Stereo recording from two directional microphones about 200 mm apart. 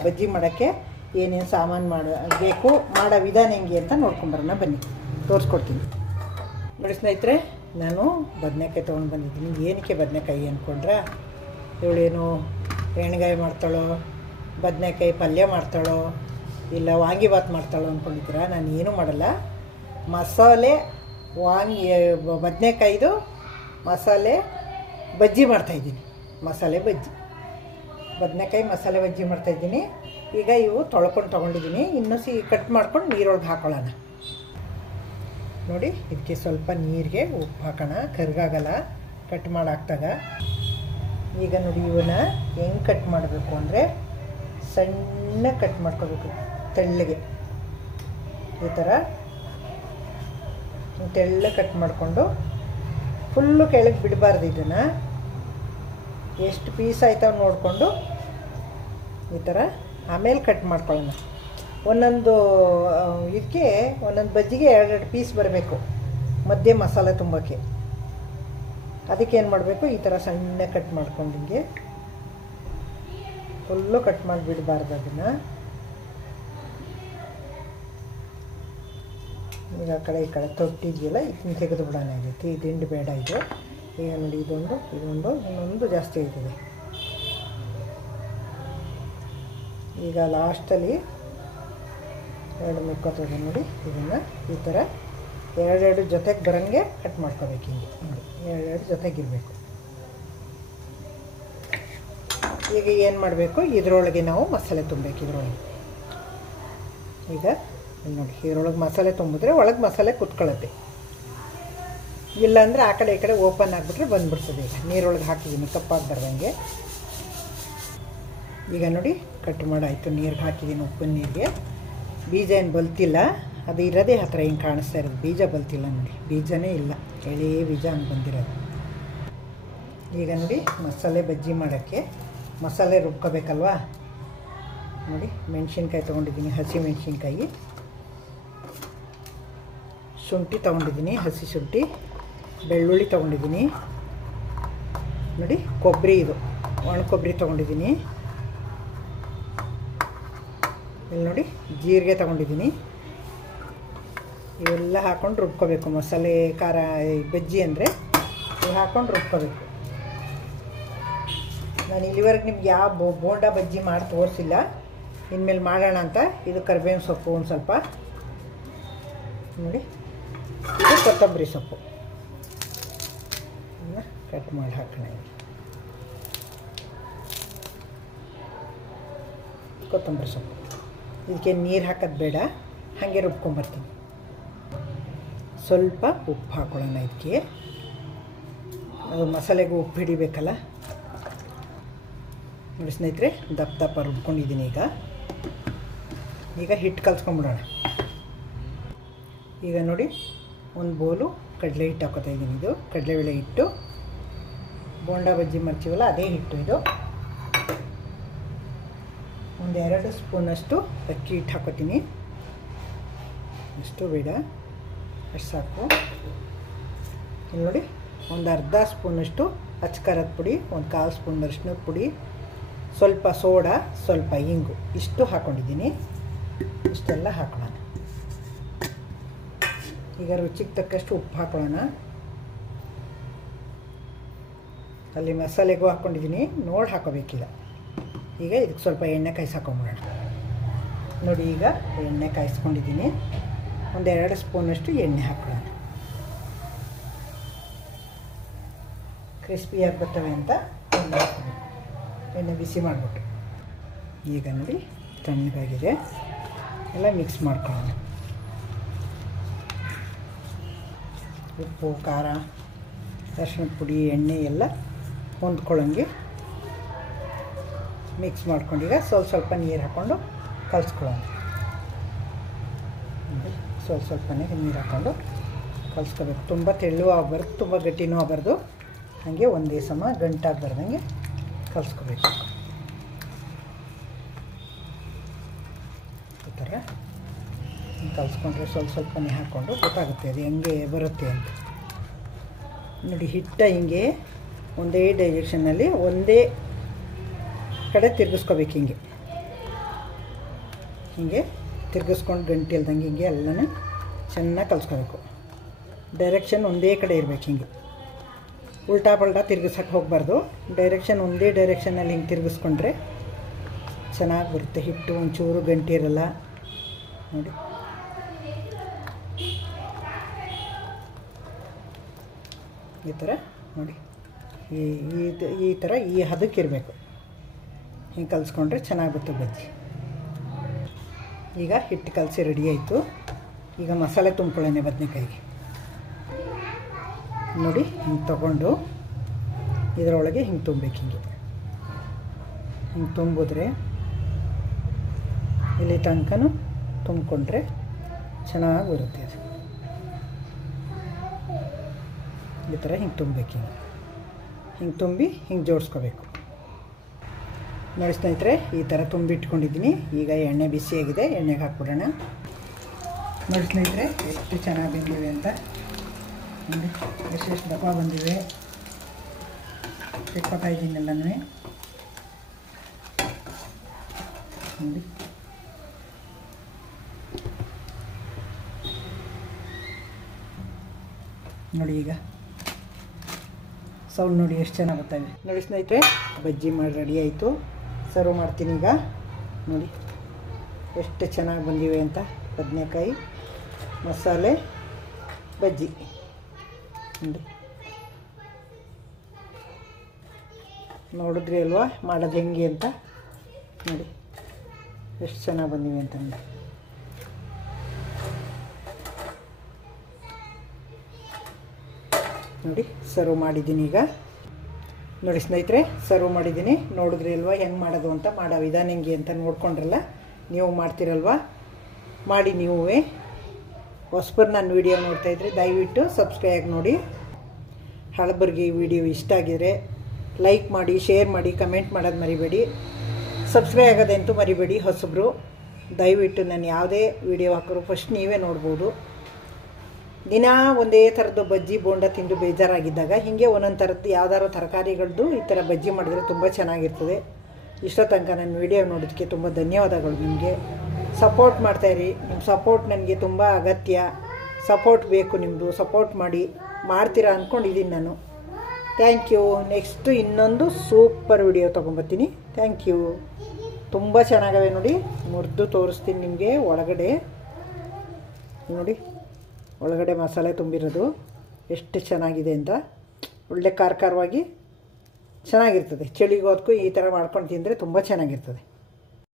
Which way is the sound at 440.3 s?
35° left (ahead or behind).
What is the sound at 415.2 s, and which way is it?
Speech, 35° left (ahead or behind).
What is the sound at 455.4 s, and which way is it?
Speech, 35° left (ahead or behind).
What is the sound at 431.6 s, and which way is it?
A woman's voice, 35° left (ahead or behind).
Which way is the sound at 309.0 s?
40° left (ahead or behind).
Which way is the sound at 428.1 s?
35° left (ahead or behind).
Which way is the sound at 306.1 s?
35° left (ahead or behind).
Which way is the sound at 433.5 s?
35° left (ahead or behind).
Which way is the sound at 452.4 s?
35° left (ahead or behind).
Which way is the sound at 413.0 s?
30° left (ahead or behind).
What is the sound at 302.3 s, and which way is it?
A woman's voice, 40° left (ahead or behind).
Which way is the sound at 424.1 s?
30° left (ahead or behind).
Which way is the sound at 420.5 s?
35° left (ahead or behind).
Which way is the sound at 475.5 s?
25° left (ahead or behind).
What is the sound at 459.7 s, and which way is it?
Speech, 35° left (ahead or behind).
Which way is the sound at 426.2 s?
40° left (ahead or behind).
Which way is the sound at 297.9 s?
40° left (ahead or behind).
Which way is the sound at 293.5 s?
40° left (ahead or behind).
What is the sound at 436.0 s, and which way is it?
A woman's voice, 30° left (ahead or behind).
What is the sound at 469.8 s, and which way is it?
Speech, 30° left (ahead or behind).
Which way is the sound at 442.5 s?
35° left (ahead or behind).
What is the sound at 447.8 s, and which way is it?
A woman's voice, 35° left (ahead or behind).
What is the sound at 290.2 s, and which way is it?
Speech, centre (ahead or behind).